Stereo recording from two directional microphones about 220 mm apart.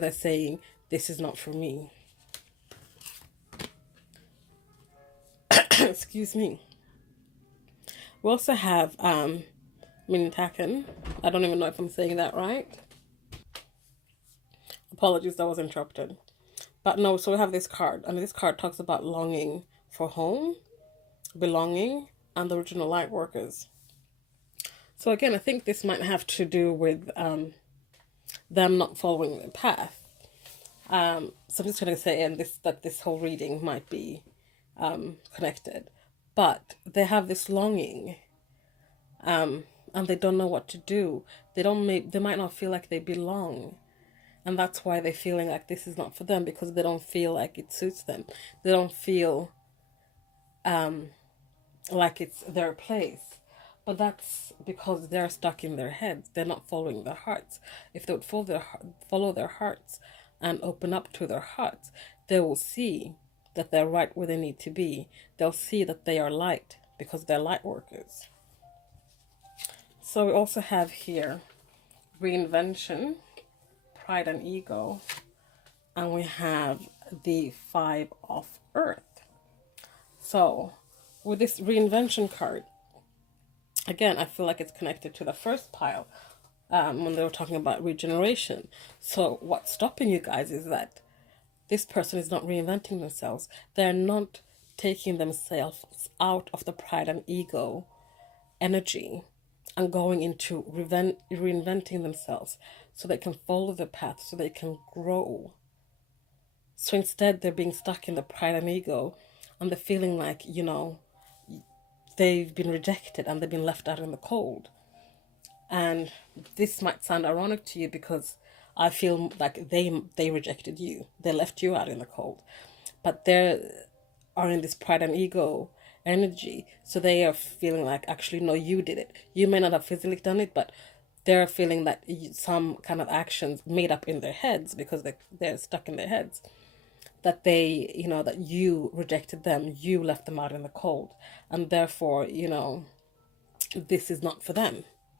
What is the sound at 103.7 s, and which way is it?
Speech, 35° left (ahead or behind).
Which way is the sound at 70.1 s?
35° left (ahead or behind).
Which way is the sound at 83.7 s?
30° left (ahead or behind).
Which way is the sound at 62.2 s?
30° left (ahead or behind).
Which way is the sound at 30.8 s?
35° left (ahead or behind).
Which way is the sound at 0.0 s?
35° left (ahead or behind).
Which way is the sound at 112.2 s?
30° left (ahead or behind).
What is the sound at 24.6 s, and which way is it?
Speech, 35° left (ahead or behind).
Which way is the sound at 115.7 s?
35° left (ahead or behind).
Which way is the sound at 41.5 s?
30° left (ahead or behind).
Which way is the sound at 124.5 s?
30° left (ahead or behind).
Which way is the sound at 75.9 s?
45° left (ahead or behind).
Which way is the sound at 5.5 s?
40° left (ahead or behind).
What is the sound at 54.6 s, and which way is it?
Speech, 35° left (ahead or behind).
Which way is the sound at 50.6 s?
30° left (ahead or behind).